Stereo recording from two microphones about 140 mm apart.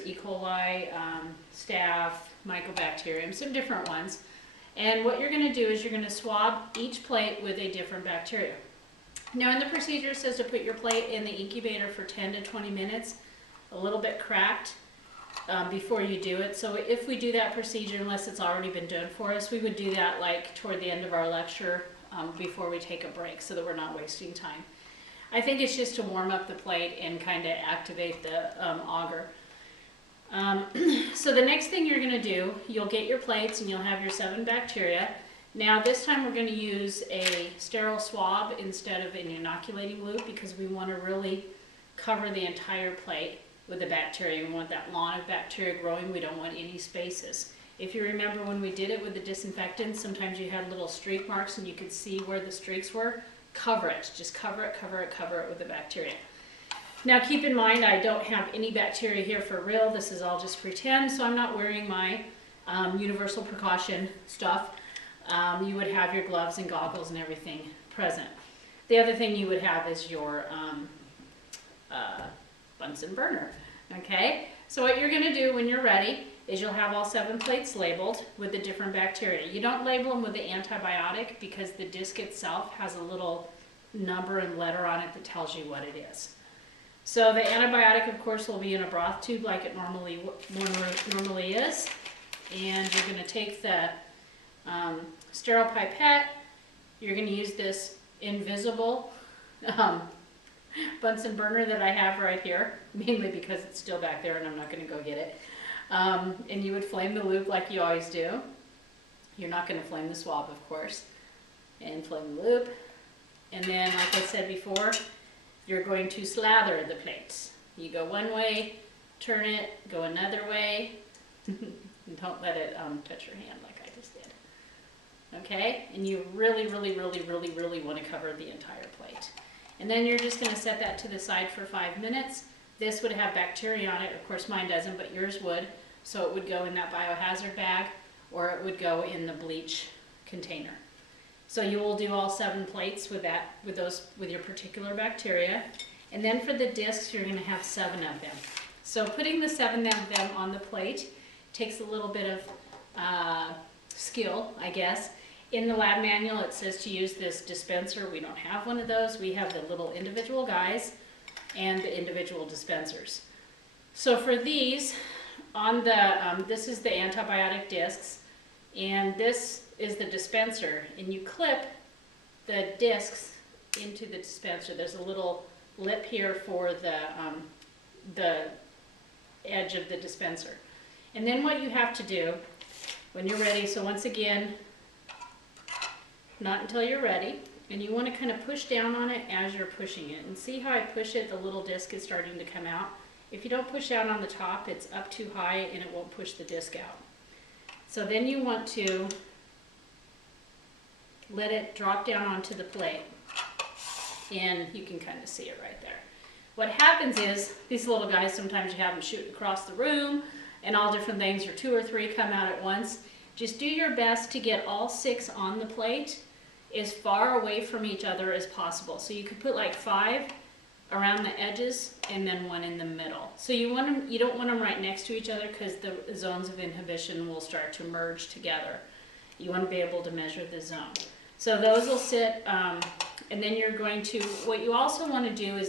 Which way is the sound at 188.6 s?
45° left (ahead or behind).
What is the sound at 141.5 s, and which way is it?
A woman's voice, 45° left (ahead or behind).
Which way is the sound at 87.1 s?
45° left (ahead or behind).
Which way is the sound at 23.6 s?
45° left (ahead or behind).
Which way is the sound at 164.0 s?
45° left (ahead or behind).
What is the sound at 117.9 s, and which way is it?
A woman's voice, 45° left (ahead or behind).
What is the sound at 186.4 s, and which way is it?
A woman's voice, 45° left (ahead or behind).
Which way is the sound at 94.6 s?
45° left (ahead or behind).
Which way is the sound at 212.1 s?
45° left (ahead or behind).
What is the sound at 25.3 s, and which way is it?
Speech, 45° left (ahead or behind).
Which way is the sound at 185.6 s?
50° left (ahead or behind).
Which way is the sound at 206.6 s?
45° left (ahead or behind).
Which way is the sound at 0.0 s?
45° left (ahead or behind).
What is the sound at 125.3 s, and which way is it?
A woman's voice, 45° left (ahead or behind).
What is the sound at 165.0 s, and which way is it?
A woman's voice, 45° left (ahead or behind).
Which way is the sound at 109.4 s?
45° left (ahead or behind).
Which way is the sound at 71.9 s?
40° left (ahead or behind).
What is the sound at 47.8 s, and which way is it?
A woman's voice, 45° left (ahead or behind).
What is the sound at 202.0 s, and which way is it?
Rub, 50° left (ahead or behind).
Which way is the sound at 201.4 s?
50° left (ahead or behind).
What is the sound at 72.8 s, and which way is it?
A woman's voice, 40° left (ahead or behind).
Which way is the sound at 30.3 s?
45° left (ahead or behind).